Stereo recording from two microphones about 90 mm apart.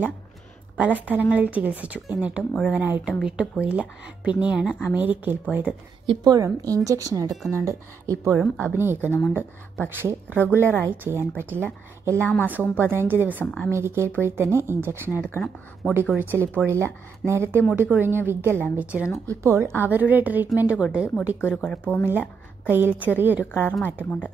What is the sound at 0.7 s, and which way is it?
Speech, 20° right (ahead or behind).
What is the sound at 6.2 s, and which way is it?
A woman's voice, 45° right (ahead or behind).